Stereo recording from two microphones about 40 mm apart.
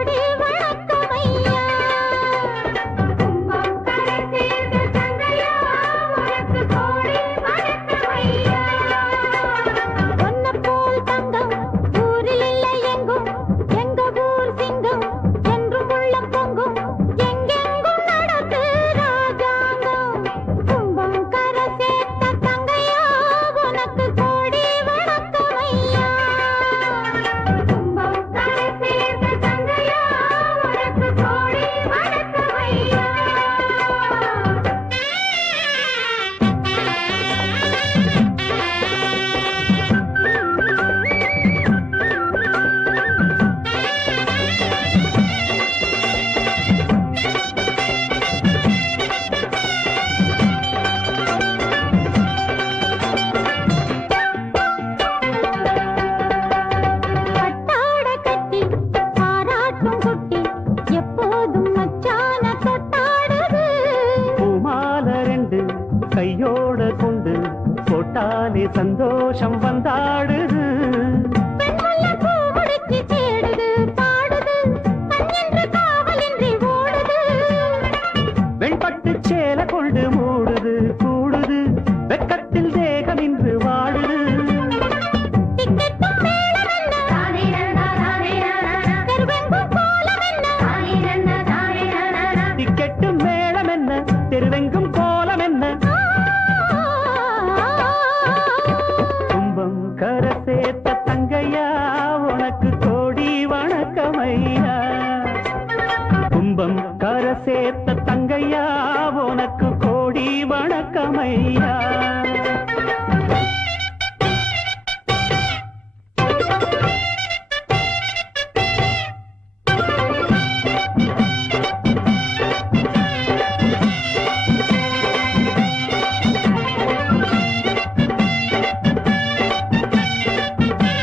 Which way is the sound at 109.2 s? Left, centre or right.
Left.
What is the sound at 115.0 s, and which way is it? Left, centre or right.
Music, left.